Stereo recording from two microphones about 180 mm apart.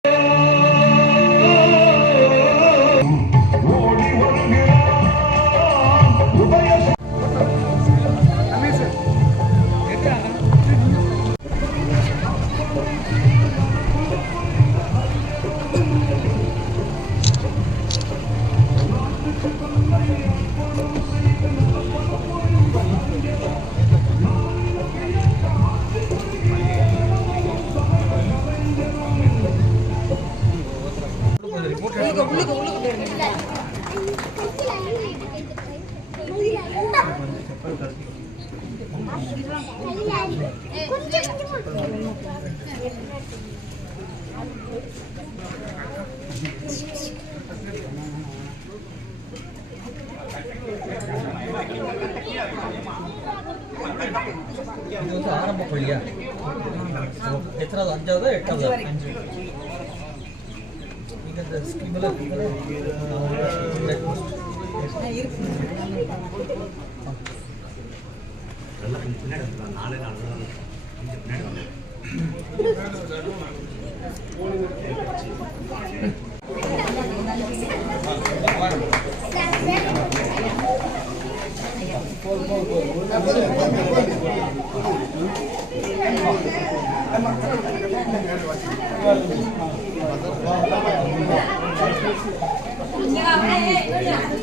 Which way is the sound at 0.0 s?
65° left (ahead or behind).